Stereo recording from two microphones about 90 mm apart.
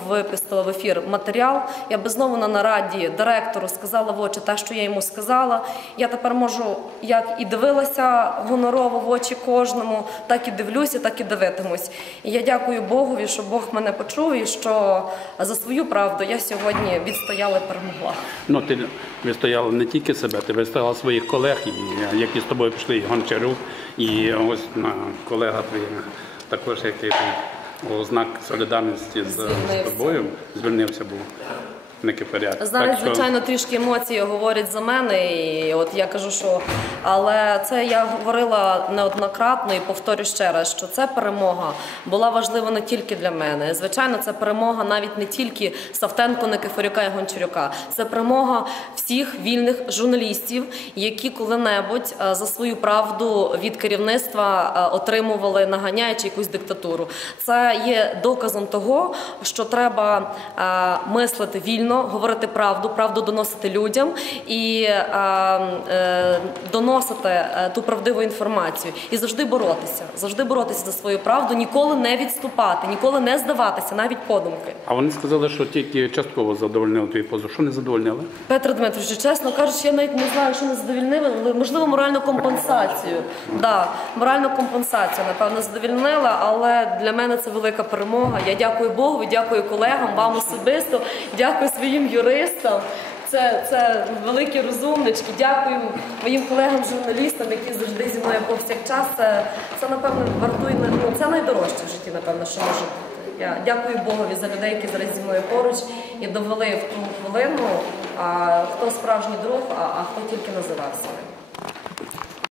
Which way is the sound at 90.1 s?
5° right (ahead or behind).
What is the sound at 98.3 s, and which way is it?
Speech, 20° right (ahead or behind).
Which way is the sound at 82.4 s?
10° right (ahead or behind).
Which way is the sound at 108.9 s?
15° right (ahead or behind).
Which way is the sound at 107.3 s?
10° right (ahead or behind).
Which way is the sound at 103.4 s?
20° right (ahead or behind).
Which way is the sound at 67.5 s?
Centre (ahead or behind).